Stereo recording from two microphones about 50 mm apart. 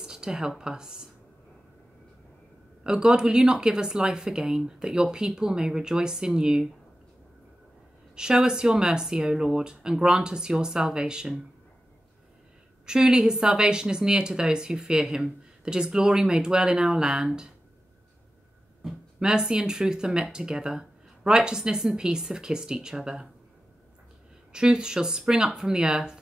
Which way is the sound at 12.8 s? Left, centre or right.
Centre.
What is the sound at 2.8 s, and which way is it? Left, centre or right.
Speech, centre.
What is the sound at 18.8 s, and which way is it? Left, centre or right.
Speech, centre.